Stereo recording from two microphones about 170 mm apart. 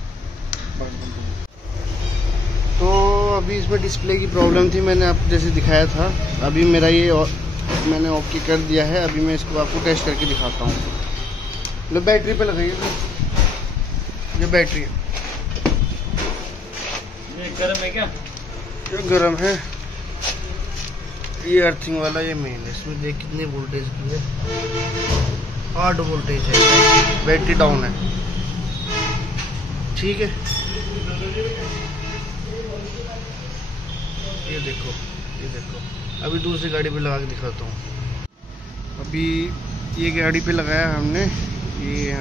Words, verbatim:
तो अभी इसमें डिस्प्ले की प्रॉब्लम थी, मैंने आपको जैसे दिखाया था। अभी मेरा ये मैंने ओके कर दिया है। अभी मैं इसको आपको टेस्ट करके दिखाता हूँ। लो बैटरी पे लगाइए, ये बैटरी है। ये गर्म है क्या? ये गर्म है। ये अर्थिंग वाला ये मेन है। इसमें देख कितनी वोल्टेज की है, आठ वोल्टेज है। बैटरी डाउन है, ठीक है। ये देखो, ये देखो। अभी दूसरी गाड़ी पे लगा के दिखाता हूँ। अभी ये गाड़ी पे लगाया हमने, ये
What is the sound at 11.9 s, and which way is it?
Speech, 15° left (ahead or behind).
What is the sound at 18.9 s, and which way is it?
Speech, 15° left (ahead or behind).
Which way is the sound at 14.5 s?
Centre (ahead or behind).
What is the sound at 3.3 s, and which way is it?
Speech, 5° right (ahead or behind).